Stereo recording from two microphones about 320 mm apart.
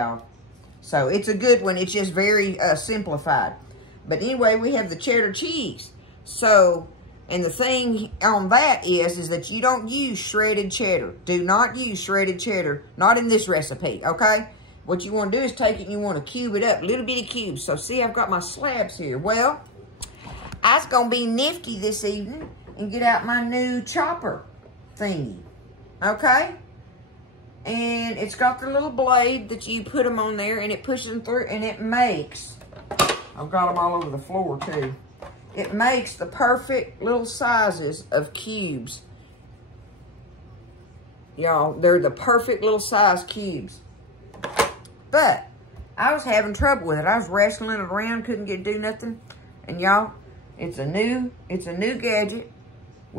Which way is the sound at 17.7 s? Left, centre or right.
Centre.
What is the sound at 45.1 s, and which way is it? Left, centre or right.
A woman's voice, centre.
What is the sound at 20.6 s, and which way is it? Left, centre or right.
Speech, centre.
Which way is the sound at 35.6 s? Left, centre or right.
Centre.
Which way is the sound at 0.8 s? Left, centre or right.
Centre.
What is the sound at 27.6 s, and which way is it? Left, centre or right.
Speech, centre.